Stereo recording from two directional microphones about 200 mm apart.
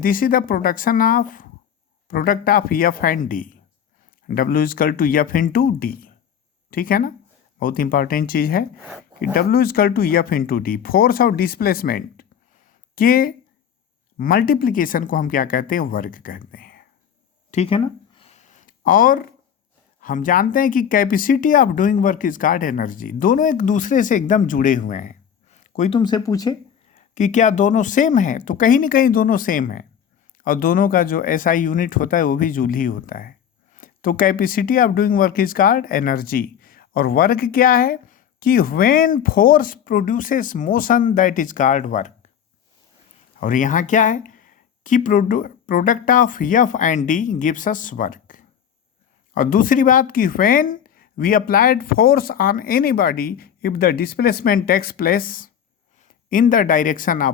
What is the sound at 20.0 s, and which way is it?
Speech, 40° left (ahead or behind).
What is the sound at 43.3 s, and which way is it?
Speech, 40° left (ahead or behind).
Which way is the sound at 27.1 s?
35° left (ahead or behind).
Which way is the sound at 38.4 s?
45° left (ahead or behind).